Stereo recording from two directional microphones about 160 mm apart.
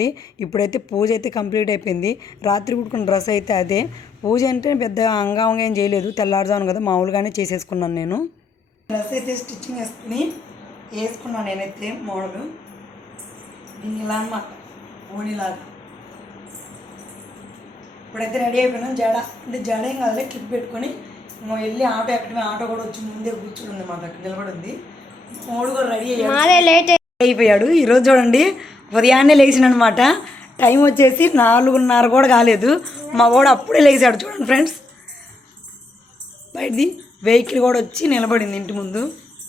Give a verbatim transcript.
ఇప్పుడైతే పూజ అయితే కంప్లీట్ అయిపోయింది. రాత్రి కుట్టుకున్న డ్రెస్ అయితే అదే. పూజ అంటే పెద్ద అంగంగా ఏం చేయలేదు, తెల్లారుజామున కదా మామూలుగానే చేసేసుకున్నాను. నేను డ్రెస్ అయితే స్టిచ్చింగ్ వేసుకుని వేసుకున్నాను. నేనైతే మోడలు దీన్ని ఇలా అన్నమాట, ఓణిలాగా. ఇప్పుడైతే రెడీ అయిపోయినాను. జడ అంటే జడ ఏం కాదు, క్లిప్ పెట్టుకొని వెళ్ళి ఆటో ఎక్కడమే. ఆటో కూడా వచ్చి ముందే కూర్చుని ఉంది అన్నమాట, అక్కడ నిలబడింది. మోడు కూడా రెడీ అయ్యాడు అయిపోయాడు ఈరోజు. చూడండి ఉదయాన్నే లేచిన అనమాట. టైం వచ్చేసి నాలుగున్నర కూడా కాలేదు. మా వాడు అప్పుడే లేచాడు. చూడండి ఫ్రెండ్స్, బయటది వెహికల్ కూడా వచ్చి నిలబడింది ఇంటి ముందు.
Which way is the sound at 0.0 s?
25° left (ahead or behind).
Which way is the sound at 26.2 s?
10° left (ahead or behind).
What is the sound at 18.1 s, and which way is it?
A woman's voice, centre (ahead or behind).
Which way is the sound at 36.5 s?
Centre (ahead or behind).